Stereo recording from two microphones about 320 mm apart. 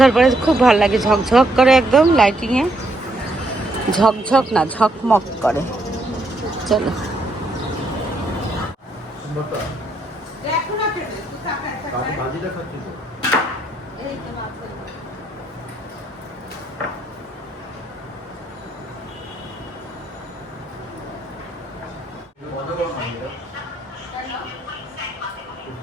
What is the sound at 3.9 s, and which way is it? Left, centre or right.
Speech, centre.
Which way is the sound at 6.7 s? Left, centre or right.
Centre.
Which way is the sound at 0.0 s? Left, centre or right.
Centre.